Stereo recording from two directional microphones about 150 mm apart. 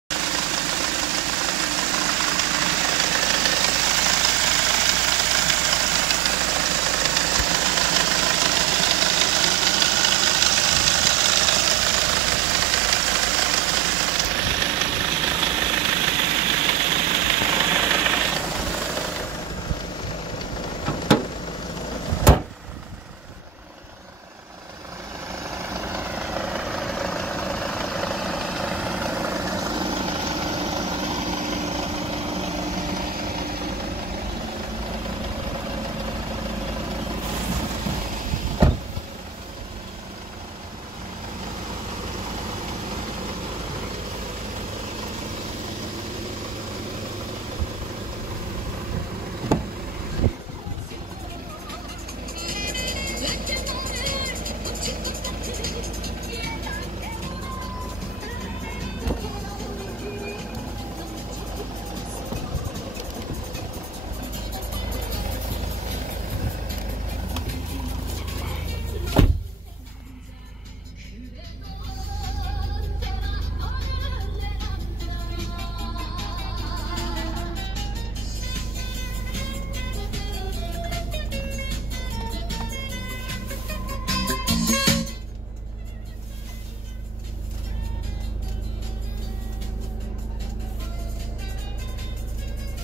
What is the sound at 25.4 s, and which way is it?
Vehicle, 20° right (ahead or behind).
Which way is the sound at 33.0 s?
70° right (ahead or behind).